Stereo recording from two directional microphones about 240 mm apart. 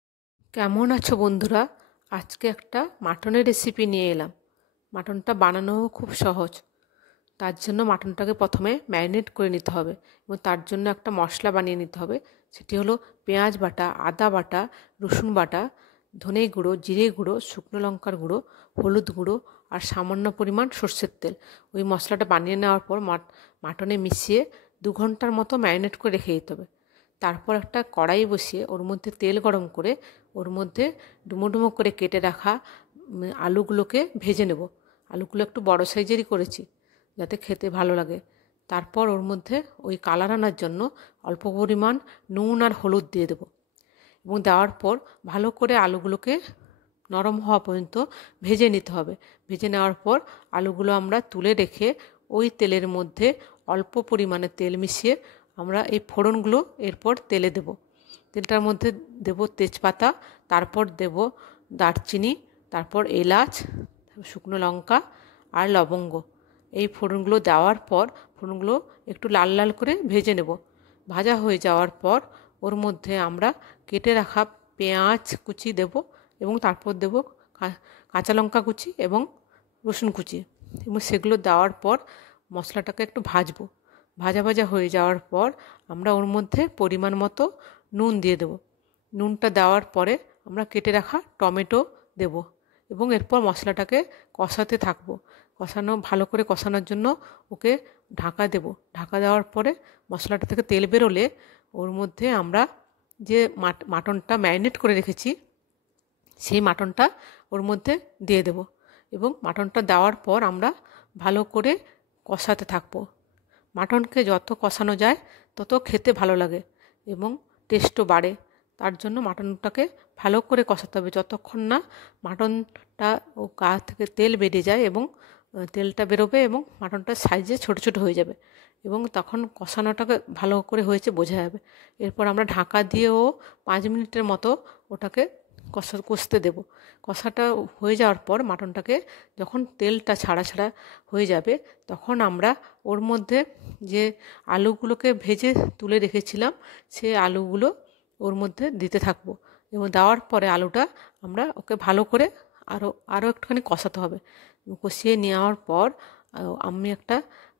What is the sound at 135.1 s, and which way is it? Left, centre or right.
A woman's voice, left.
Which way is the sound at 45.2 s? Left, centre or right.
Left.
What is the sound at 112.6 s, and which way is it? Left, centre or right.
A woman's voice, left.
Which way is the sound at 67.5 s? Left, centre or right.
Left.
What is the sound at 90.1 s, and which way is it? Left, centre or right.
A woman's voice, left.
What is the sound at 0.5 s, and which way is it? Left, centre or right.
A woman's voice, left.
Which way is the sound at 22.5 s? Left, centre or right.
Left.